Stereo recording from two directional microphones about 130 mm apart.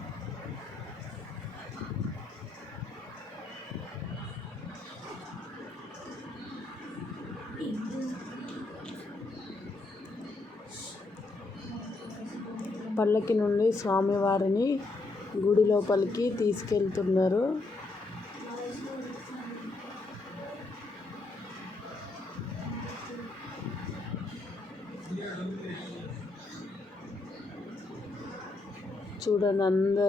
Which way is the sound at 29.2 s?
30° left (ahead or behind).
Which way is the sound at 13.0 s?
20° left (ahead or behind).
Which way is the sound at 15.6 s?
25° left (ahead or behind).